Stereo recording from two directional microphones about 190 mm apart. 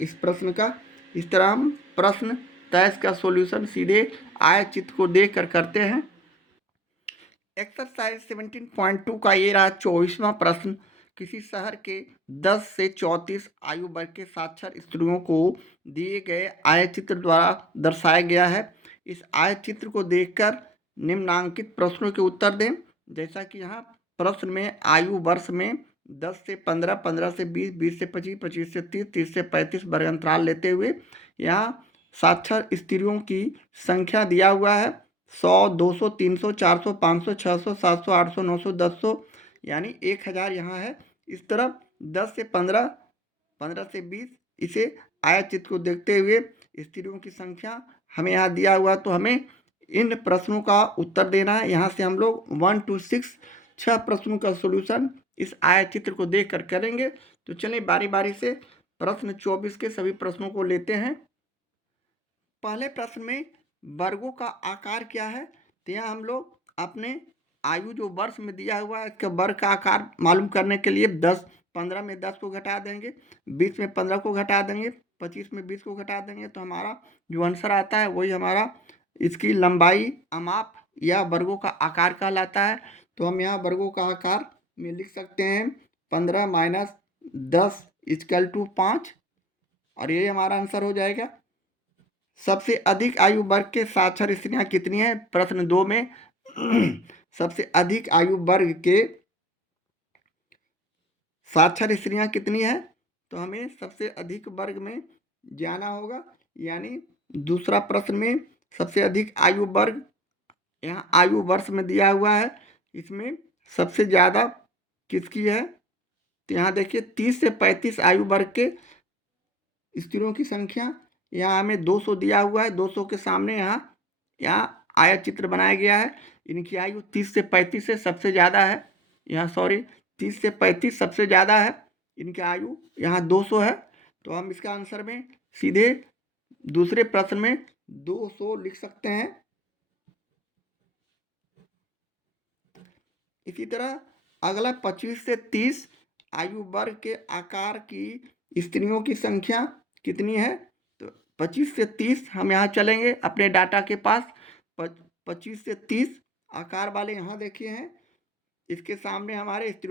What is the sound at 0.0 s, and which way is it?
Speech, 40° left (ahead or behind).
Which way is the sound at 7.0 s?
35° left (ahead or behind).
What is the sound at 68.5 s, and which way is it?
Speech, 35° left (ahead or behind).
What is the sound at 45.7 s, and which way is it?
Speech, 40° left (ahead or behind).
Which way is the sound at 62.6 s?
35° left (ahead or behind).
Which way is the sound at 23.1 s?
30° left (ahead or behind).